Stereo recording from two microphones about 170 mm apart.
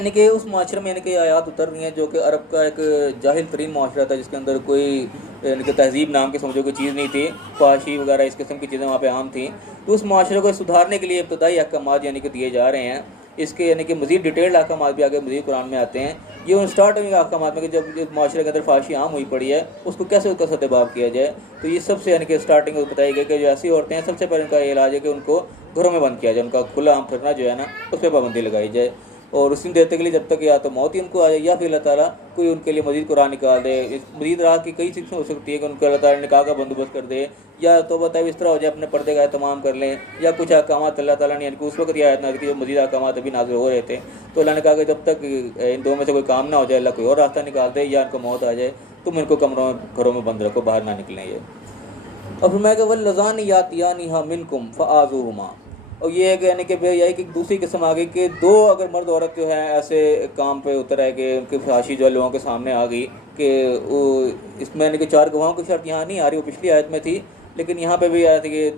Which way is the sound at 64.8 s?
55° left (ahead or behind).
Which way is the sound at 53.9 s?
30° left (ahead or behind).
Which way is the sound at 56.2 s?
55° left (ahead or behind).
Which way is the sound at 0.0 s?
55° left (ahead or behind).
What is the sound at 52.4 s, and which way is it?
Speech, 55° left (ahead or behind).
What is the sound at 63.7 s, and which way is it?
Speech, 30° left (ahead or behind).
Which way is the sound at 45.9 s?
55° left (ahead or behind).